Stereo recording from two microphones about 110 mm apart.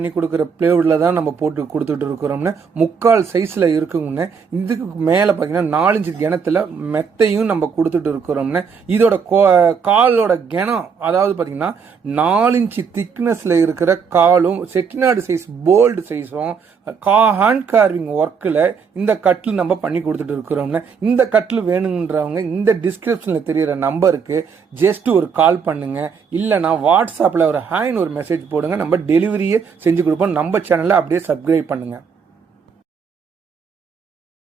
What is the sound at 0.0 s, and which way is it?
Speech, 20° right (ahead or behind).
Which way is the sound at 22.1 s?
20° right (ahead or behind).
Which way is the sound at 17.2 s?
20° right (ahead or behind).